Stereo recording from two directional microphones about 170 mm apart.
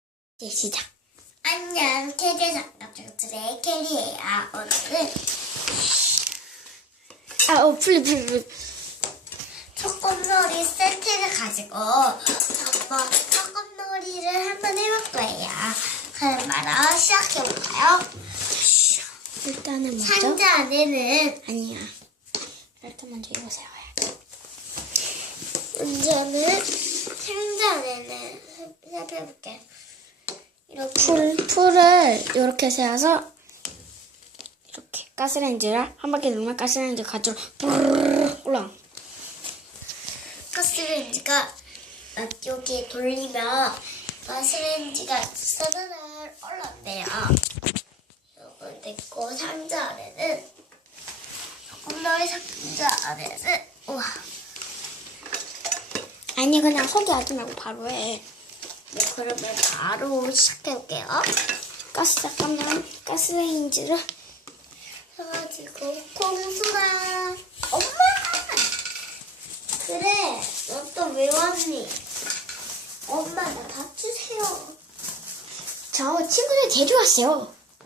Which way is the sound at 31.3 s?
25° right (ahead or behind).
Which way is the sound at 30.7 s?
10° right (ahead or behind).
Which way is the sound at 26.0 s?
40° right (ahead or behind).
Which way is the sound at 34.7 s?
10° right (ahead or behind).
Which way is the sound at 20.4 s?
60° right (ahead or behind).